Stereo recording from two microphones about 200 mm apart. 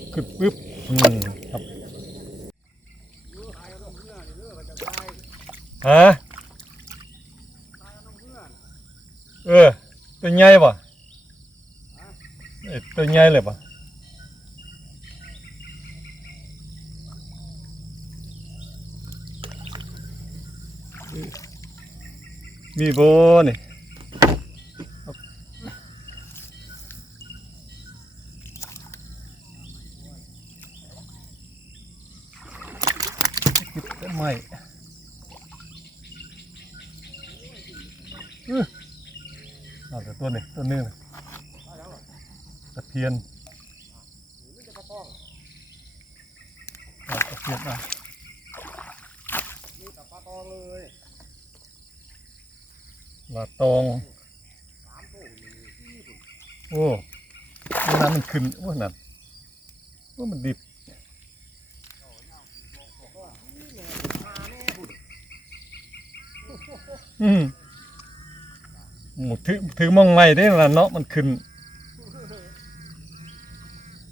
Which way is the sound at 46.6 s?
15° left (ahead or behind).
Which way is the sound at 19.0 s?
25° right (ahead or behind).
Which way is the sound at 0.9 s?
Centre (ahead or behind).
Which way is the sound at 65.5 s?
55° left (ahead or behind).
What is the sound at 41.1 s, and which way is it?
Frog, 15° left (ahead or behind).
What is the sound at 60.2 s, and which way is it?
Speech, centre (ahead or behind).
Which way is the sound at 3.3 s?
5° left (ahead or behind).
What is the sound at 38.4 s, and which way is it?
Speech, centre (ahead or behind).